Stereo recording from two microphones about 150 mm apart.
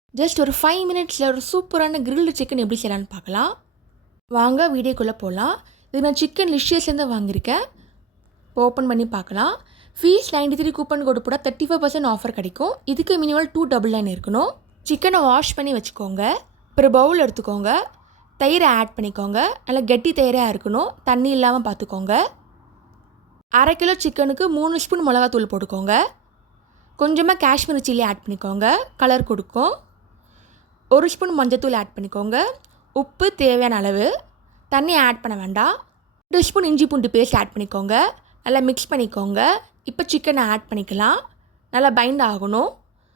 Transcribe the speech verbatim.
Just ஒரு five மினிட்ஸில் ஒரு சூப்பரான கிரில்டு சிக்கன் எப்படி செய்யலான்னு பார்க்கலாம். வாங்க வீடியோக்குள்ளே போகலாம். இது நான் சிக்கன் லிஷியஸ்லேருந்து வாங்கியிருக்கேன். இப்போ ஓப்பன் பண்ணி பார்க்கலாம். ஃபீஸ் நைன்டி த்ரீ கூப்பன் கோடு போட தேர்ட்டி ஃபைவ் பர்சன்ட் ஆஃபர் கிடைக்கும். இதுக்கு மினிமம் டூ டபுள் நைன் இருக்கணும். சிக்கனை வாஷ் பண்ணி வச்சுக்கோங்க. அப்புறம் பவுல் எடுத்துக்கோங்க. தயிரை ஆட் பண்ணிக்கோங்க. நல்லா கெட்டி தயிராக இருக்கணும், தண்ணி இல்லாமல் பார்த்துக்கோங்க. அரை கிலோ சிக்கனுக்கு மூணு ஸ்பூன் மிளகாத்தூள் போட்டுக்கோங்க. கொஞ்சமாக காஷ்மீரி சில்லி ஆட் பண்ணிக்கோங்க, கலர் கொடுக்கும். ஒரு ஸ்பூன் மஞ்சத்தூள் ஆட் பண்ணிக்கோங்க. உப்பு தேவையான அளவு. தண்ணி ஆட் பண்ண வேண்டாம். ரெண்டு ஸ்பூன் இஞ்சி பூண்டு பேஸ்ட் ஆட் பண்ணிக்கோங்க. நல்லா மிக்ஸ் பண்ணிக்கோங்க. இப்போ சிக்கனை ஆட் பண்ணிக்கலாம். நல்லா பைண்ட் ஆகணும்.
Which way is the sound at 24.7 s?
50° right (ahead or behind).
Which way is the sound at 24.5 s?
35° right (ahead or behind).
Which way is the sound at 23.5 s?
55° right (ahead or behind).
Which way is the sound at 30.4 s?
50° right (ahead or behind).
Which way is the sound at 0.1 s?
55° right (ahead or behind).